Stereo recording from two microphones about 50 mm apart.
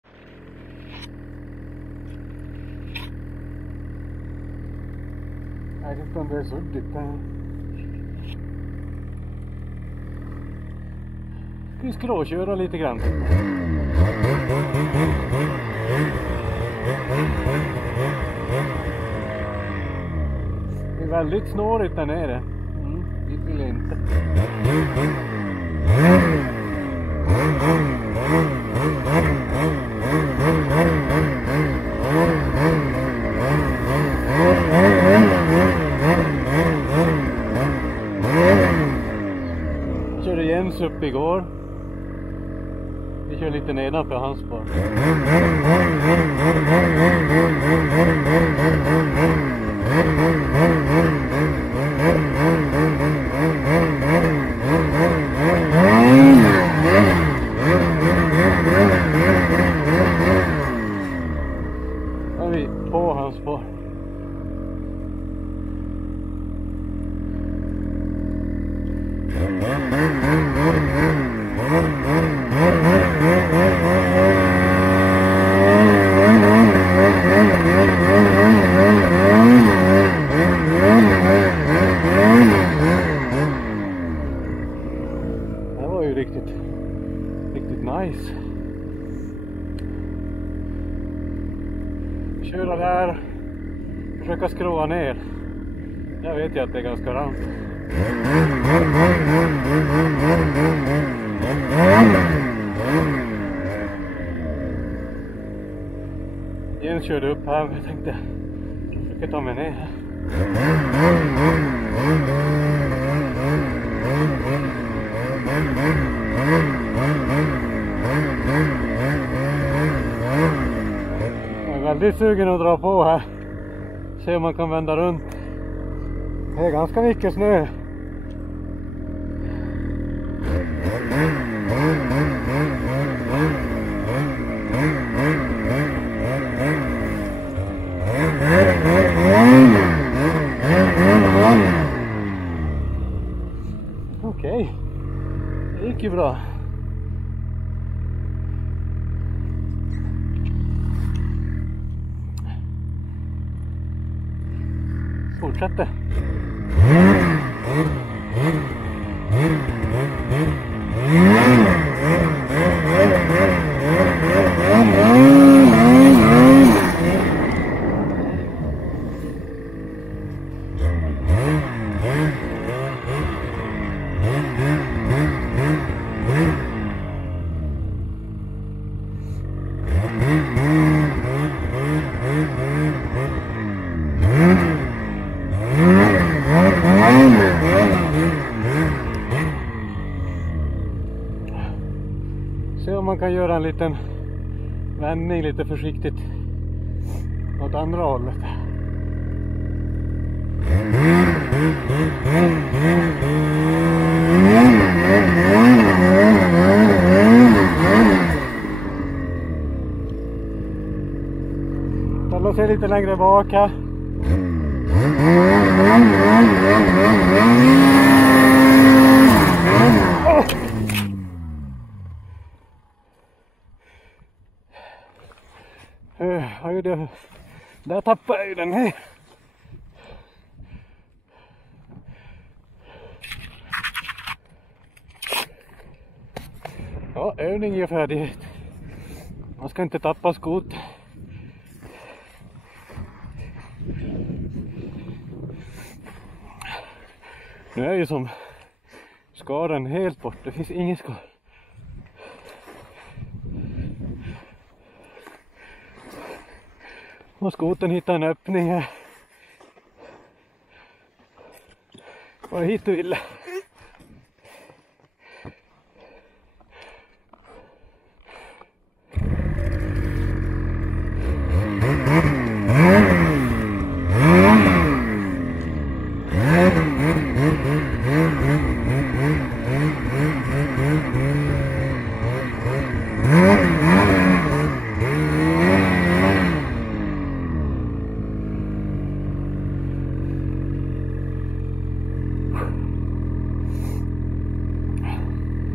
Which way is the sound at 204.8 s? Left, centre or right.
Centre.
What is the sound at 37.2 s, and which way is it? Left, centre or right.
Vehicle, right.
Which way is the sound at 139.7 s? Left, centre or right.
Centre.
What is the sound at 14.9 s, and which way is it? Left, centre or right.
Vehicle, right.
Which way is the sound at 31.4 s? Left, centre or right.
Centre.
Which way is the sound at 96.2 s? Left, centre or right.
Centre.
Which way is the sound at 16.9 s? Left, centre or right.
Centre.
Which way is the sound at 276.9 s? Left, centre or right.
Left.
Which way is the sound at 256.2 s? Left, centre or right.
Centre.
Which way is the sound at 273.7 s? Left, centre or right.
Right.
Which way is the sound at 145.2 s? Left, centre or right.
Centre.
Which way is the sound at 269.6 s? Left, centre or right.
Right.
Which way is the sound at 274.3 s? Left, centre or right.
Right.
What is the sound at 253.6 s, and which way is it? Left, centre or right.
Vehicle, centre.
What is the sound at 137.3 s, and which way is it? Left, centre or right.
Vehicle, right.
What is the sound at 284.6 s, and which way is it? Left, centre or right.
Vehicle, centre.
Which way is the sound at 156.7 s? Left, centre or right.
Centre.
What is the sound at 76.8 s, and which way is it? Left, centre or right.
Vehicle, centre.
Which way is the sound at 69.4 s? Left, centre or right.
Right.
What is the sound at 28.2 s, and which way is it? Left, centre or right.
Vehicle, right.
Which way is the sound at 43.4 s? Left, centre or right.
Centre.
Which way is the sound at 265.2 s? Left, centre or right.
Centre.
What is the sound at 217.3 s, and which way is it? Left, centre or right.
Vehicle, left.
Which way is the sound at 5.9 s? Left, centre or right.
Right.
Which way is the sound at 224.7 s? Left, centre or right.
Centre.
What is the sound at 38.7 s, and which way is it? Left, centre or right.
Vehicle, right.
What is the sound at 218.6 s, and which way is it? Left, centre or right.
Vehicle, left.